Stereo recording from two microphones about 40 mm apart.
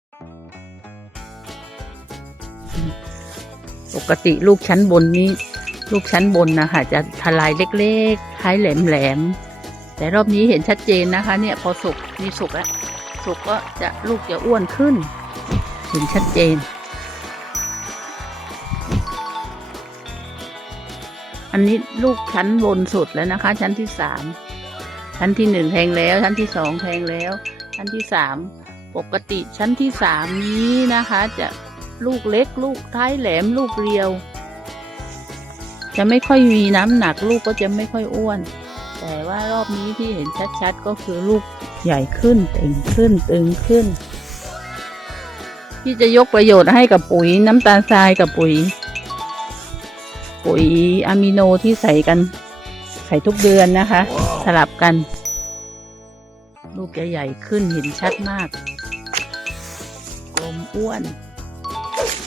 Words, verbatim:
ปกติลูกชั้นบนนี้ลูกชั้นบนนะคะจะทลายเล็กๆคล้ายแหลมๆแต่รอบนี้เห็นชัดเจนนะคะเนี่ยพอสุกมีสุกแล้วสุกก็จะลูกจะอ้วนขึ้นเห็นชัดเจนอันนี้ลูกชั้นบนสุดแล้วนะคะชั้นที่สามชั้นที่หนึ่งแทงแล้วชั้นที่สองแทงแล้วชั้นที่สามปกติชั้นที่สามนี้นะคะจะลูกเล็กลูกท้ายแหลมลูกเรียวจะไม่ค่อยมีน้ำหนักลูกก็จะไม่ค่อยอ้วนแต่ว่ารอบนี้ที่เห็นชัดๆก็คือลูกใหญ่ขึ้นเต่งขึ้นตึงขึ้นที่จะยกประโยชน์ให้กับปุ๋ยน้ำตาลทรายกับปุ๋ยปุ๋ยอะมิโนที่ใส่กันใส่ทุกเดือนนะคะ wow. สลับกันลูกจะใหญ่ขึ้นเห็นชัดมากกลมอ้วน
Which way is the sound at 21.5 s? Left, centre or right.
Centre.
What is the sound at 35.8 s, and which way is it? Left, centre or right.
Speech, centre.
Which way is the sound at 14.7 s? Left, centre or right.
Centre.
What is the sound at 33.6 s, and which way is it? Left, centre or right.
Speech, centre.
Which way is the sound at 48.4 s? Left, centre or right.
Centre.